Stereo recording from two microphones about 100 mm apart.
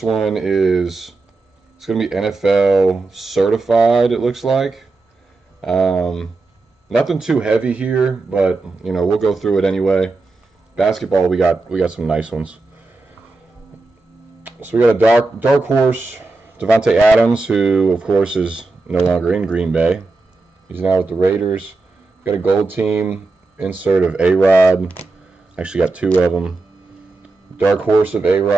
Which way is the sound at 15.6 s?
20° right (ahead or behind).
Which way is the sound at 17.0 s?
5° left (ahead or behind).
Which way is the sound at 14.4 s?
20° right (ahead or behind).